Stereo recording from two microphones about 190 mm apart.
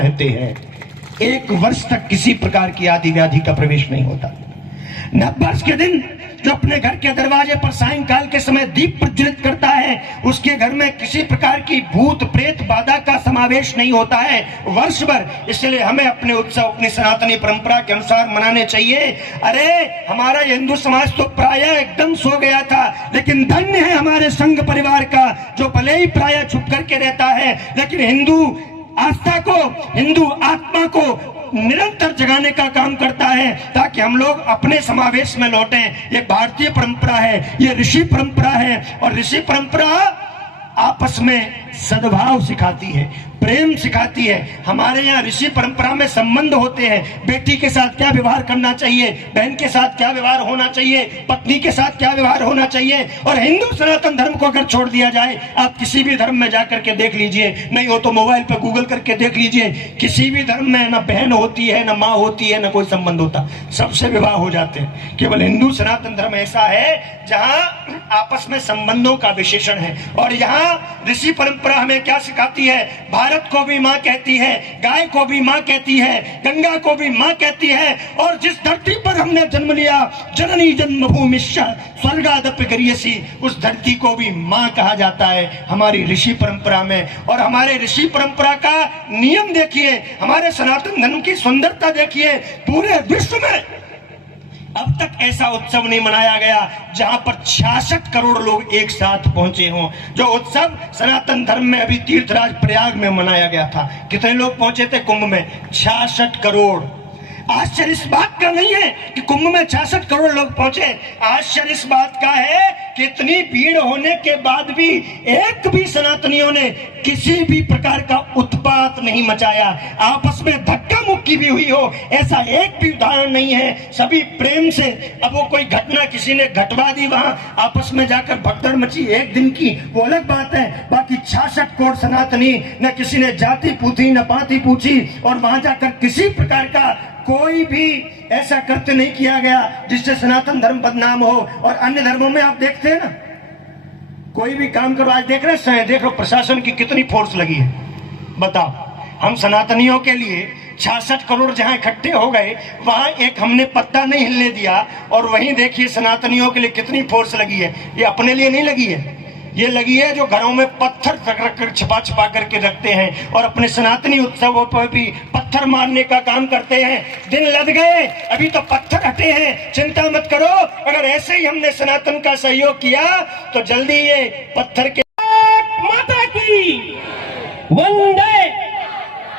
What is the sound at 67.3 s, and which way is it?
A man's voice, 55° left (ahead or behind).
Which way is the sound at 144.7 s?
55° left (ahead or behind).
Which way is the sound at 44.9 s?
55° left (ahead or behind).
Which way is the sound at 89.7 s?
55° left (ahead or behind).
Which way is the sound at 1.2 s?
55° left (ahead or behind).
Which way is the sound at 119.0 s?
50° left (ahead or behind).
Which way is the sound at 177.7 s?
40° right (ahead or behind).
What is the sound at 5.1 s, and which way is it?
A man's voice, 55° left (ahead or behind).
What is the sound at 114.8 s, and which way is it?
A man's voice, 50° left (ahead or behind).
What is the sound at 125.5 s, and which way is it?
A man's voice, 50° left (ahead or behind).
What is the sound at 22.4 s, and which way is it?
A man's voice, 55° left (ahead or behind).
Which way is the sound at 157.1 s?
50° left (ahead or behind).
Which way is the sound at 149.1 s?
50° left (ahead or behind).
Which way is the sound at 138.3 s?
60° left (ahead or behind).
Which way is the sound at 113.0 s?
55° left (ahead or behind).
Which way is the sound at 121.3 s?
50° left (ahead or behind).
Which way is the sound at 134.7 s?
55° left (ahead or behind).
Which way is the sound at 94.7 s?
50° left (ahead or behind).